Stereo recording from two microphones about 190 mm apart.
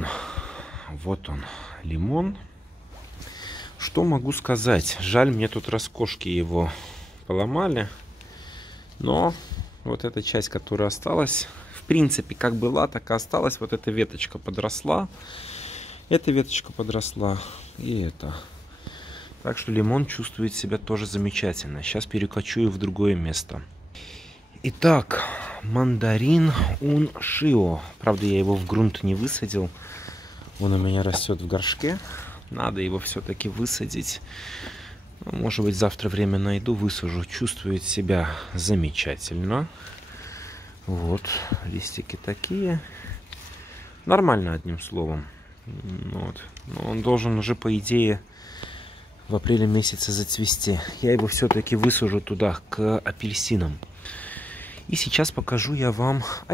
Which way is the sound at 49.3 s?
25° left (ahead or behind).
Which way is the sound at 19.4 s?
15° left (ahead or behind).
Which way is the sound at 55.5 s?
15° left (ahead or behind).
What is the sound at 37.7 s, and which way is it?
Speech, 5° right (ahead or behind).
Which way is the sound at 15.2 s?
30° left (ahead or behind).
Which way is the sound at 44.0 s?
10° left (ahead or behind).